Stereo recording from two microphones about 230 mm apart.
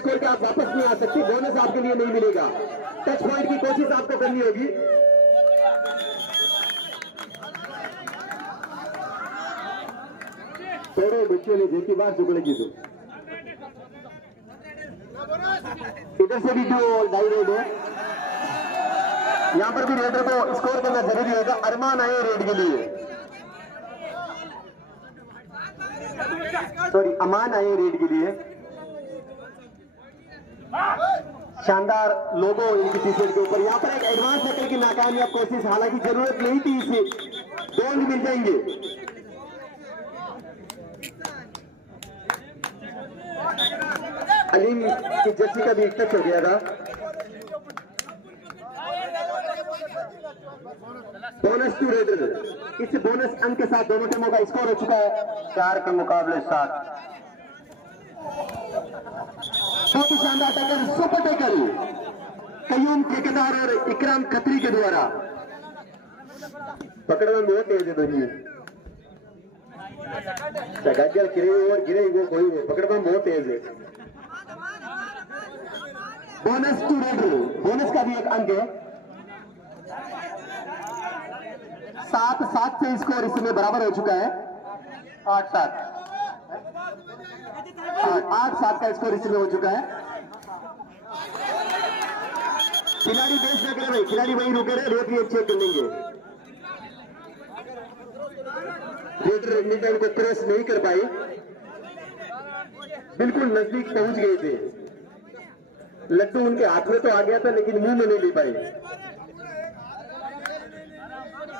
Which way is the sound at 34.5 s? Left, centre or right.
Left.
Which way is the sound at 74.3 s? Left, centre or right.
Centre.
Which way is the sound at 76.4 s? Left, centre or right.
Left.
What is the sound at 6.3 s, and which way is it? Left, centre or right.
Fire alarm, right.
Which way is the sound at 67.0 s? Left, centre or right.
Left.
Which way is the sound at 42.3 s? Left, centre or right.
Right.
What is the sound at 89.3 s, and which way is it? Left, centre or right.
A man's voice, centre.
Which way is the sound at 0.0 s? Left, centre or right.
Left.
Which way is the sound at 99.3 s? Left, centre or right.
Left.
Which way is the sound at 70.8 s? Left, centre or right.
Left.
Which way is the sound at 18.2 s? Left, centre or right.
Right.